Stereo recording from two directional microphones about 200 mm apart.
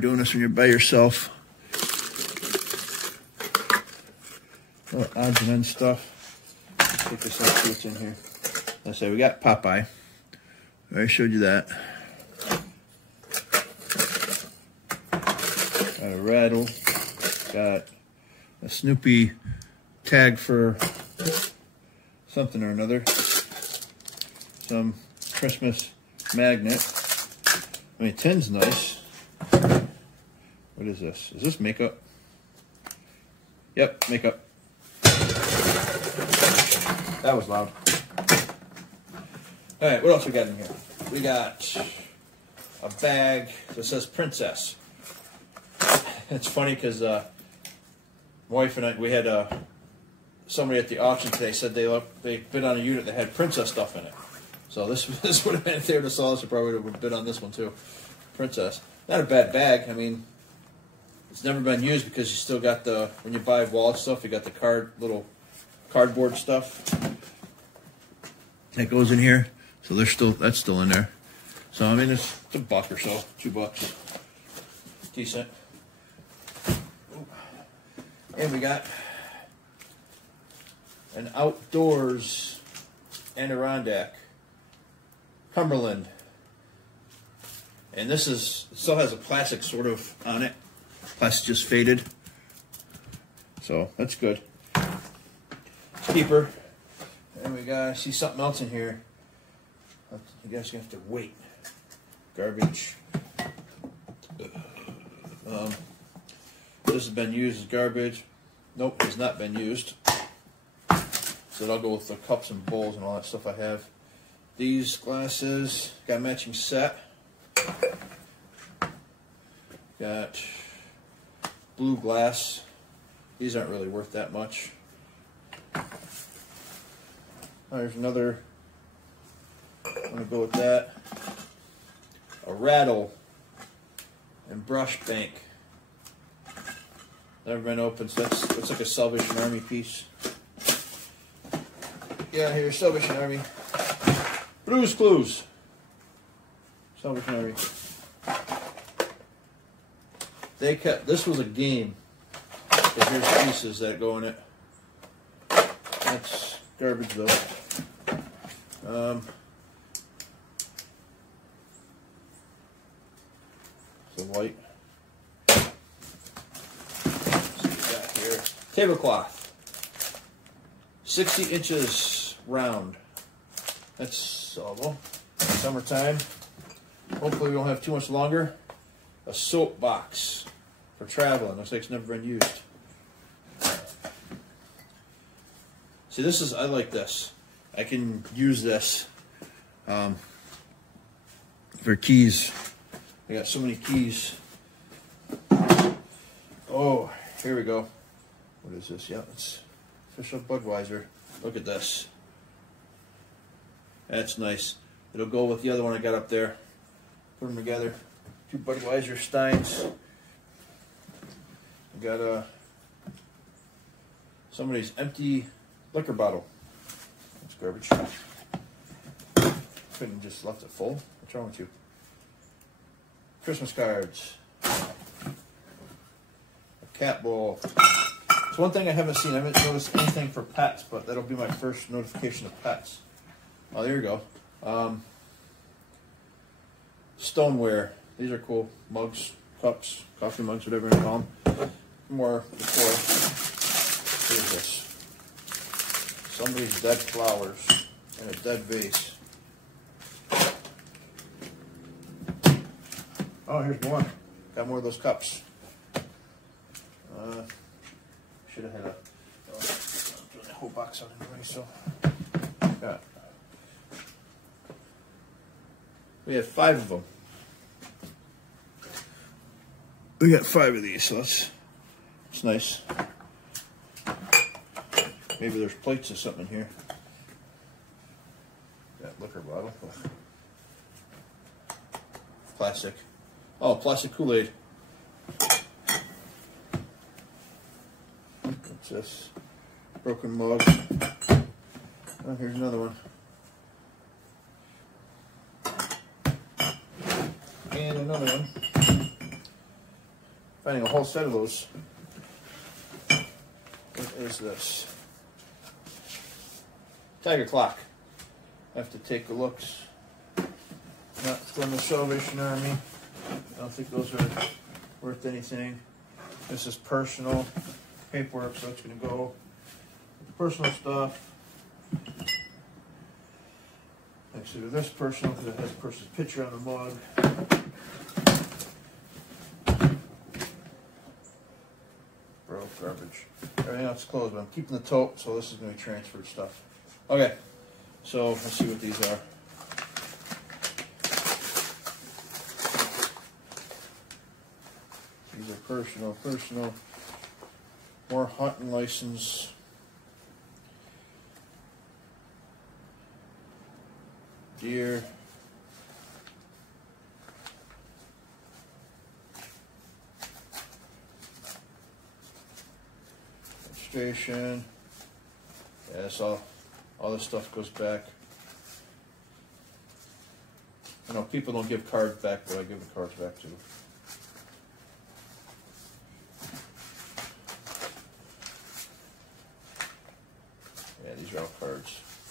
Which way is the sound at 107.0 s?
30° left (ahead or behind).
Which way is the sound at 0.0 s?
65° left (ahead or behind).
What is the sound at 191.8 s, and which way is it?
Speech, 70° left (ahead or behind).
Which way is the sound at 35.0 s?
Centre (ahead or behind).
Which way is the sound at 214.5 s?
25° left (ahead or behind).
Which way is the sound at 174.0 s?
25° left (ahead or behind).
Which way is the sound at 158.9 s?
20° left (ahead or behind).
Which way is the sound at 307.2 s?
25° left (ahead or behind).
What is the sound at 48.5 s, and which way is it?
Speech, 25° left (ahead or behind).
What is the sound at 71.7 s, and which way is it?
Speech, 70° left (ahead or behind).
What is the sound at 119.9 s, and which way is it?
Speech, 25° left (ahead or behind).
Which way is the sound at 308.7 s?
20° left (ahead or behind).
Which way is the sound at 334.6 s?
20° left (ahead or behind).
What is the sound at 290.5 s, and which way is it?
Music, 10° left (ahead or behind).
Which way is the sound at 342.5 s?
15° left (ahead or behind).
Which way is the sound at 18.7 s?
60° left (ahead or behind).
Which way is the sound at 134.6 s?
25° left (ahead or behind).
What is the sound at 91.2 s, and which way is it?
Speech, 60° left (ahead or behind).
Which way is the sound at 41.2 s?
25° left (ahead or behind).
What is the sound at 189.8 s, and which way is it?
Speech, 60° left (ahead or behind).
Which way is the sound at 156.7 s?
35° left (ahead or behind).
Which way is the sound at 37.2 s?
20° left (ahead or behind).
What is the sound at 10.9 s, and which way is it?
A man's voice, 60° left (ahead or behind).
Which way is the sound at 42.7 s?
30° left (ahead or behind).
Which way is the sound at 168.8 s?
30° left (ahead or behind).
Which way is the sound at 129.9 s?
15° left (ahead or behind).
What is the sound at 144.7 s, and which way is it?
Speech, 25° left (ahead or behind).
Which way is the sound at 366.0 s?
25° left (ahead or behind).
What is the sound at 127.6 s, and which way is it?
Speech, 20° left (ahead or behind).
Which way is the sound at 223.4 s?
20° left (ahead or behind).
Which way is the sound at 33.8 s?
50° left (ahead or behind).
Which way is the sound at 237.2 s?
25° left (ahead or behind).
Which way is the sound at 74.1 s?
20° left (ahead or behind).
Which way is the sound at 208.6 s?
10° left (ahead or behind).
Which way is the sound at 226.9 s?
20° left (ahead or behind).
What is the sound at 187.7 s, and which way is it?
Speech, 40° left (ahead or behind).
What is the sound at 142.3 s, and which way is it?
Speech, 20° left (ahead or behind).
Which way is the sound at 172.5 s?
20° left (ahead or behind).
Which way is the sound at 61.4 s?
30° left (ahead or behind).